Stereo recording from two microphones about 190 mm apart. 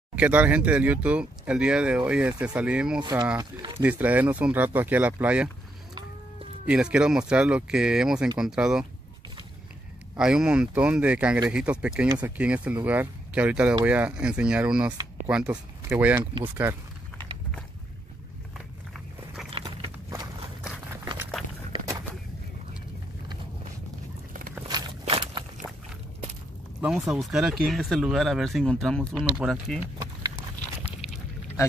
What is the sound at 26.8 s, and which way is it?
Speech, 5° right (ahead or behind).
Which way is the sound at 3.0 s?
20° right (ahead or behind).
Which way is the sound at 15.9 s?
10° right (ahead or behind).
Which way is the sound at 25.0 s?
30° right (ahead or behind).